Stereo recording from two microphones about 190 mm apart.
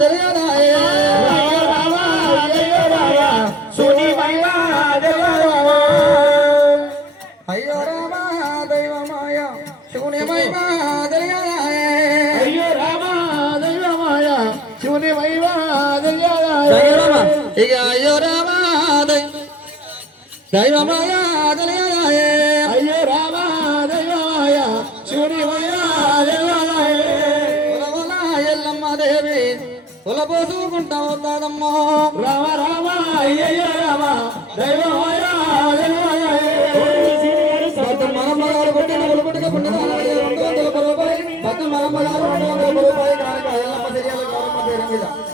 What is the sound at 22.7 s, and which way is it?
Music, 10° right (ahead or behind).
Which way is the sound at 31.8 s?
10° right (ahead or behind).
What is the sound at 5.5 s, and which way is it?
Humming, 20° left (ahead or behind).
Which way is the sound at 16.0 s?
10° left (ahead or behind).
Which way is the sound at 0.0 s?
5° left (ahead or behind).